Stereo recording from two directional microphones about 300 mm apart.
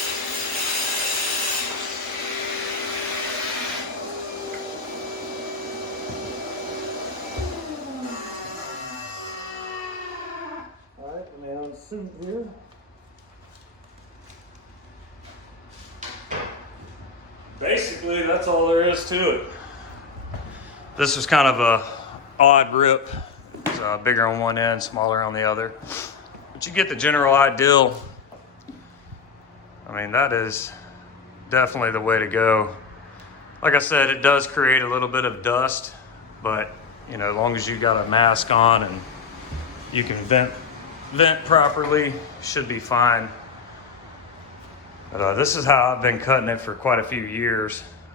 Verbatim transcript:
Alright, lay on the suit here. Basically, that's all there is to it. This is kind of a odd rip. It's uh, bigger on one end, smaller on the other. But you get the general idea. I mean, that is definitely the way to go. Like I said, it does create a little bit of dust, but you know, as long as you got a mask on and you can vent vent properly, should be fine. But uh, this is how I've been cutting it for quite a few years.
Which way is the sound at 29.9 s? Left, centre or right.
Centre.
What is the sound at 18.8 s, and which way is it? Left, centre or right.
Speech, centre.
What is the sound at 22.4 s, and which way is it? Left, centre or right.
A man's voice, left.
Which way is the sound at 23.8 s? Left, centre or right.
Centre.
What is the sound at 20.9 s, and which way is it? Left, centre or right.
A man's voice, centre.